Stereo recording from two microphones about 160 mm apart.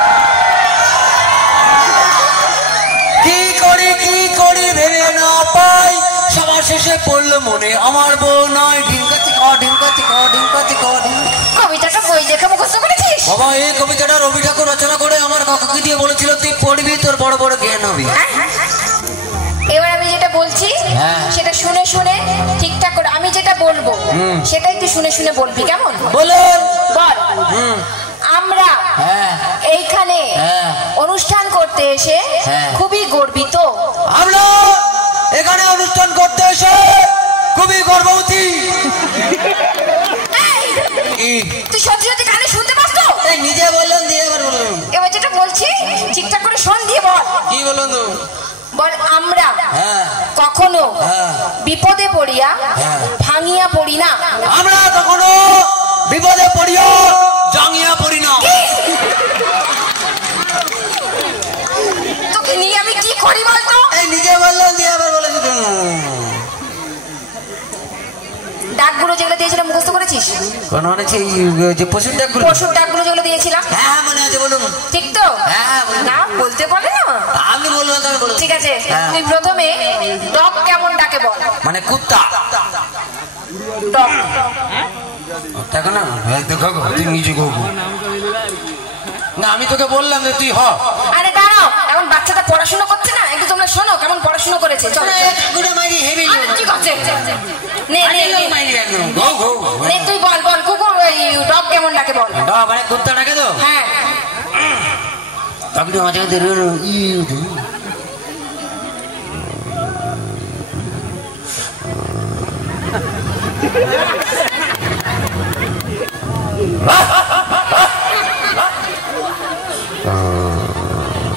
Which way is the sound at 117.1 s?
35° right (ahead or behind).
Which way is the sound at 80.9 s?
60° right (ahead or behind).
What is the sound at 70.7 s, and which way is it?
A man's voice, 50° right (ahead or behind).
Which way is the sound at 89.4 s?
35° right (ahead or behind).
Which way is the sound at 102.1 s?
35° right (ahead or behind).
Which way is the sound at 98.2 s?
35° right (ahead or behind).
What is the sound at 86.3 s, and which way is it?
Speech, 35° right (ahead or behind).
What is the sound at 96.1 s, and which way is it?
Speech, 35° right (ahead or behind).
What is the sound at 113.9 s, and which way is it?
Chatter, 15° left (ahead or behind).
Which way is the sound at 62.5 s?
50° right (ahead or behind).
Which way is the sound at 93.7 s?
35° right (ahead or behind).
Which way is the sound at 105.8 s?
35° right (ahead or behind).